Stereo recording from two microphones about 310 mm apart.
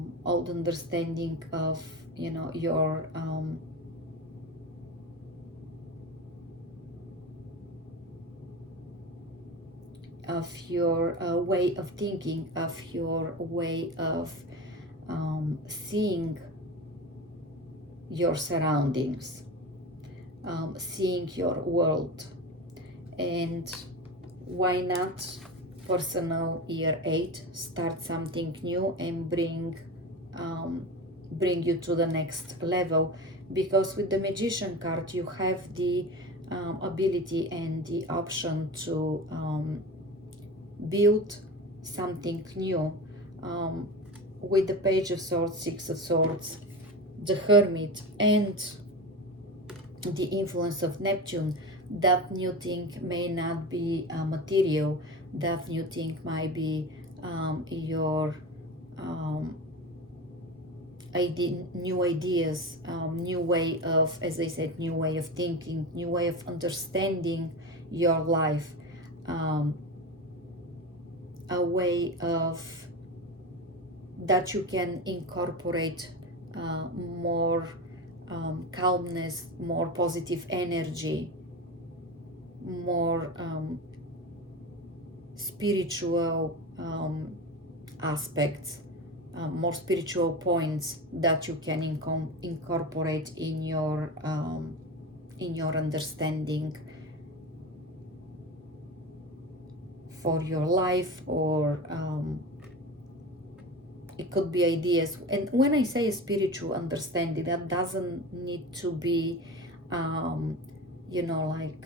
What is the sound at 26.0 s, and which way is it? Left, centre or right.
Speech, right.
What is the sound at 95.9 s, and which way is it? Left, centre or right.
Speech, centre.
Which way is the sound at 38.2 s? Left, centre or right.
Right.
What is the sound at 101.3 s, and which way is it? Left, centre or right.
A woman's voice, right.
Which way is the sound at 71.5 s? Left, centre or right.
Centre.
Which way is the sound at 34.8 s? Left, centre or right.
Right.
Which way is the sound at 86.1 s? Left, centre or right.
Right.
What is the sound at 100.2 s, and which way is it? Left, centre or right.
Speech, centre.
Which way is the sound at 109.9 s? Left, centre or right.
Right.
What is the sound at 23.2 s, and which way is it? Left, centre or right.
Speech, right.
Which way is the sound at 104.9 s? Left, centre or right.
Right.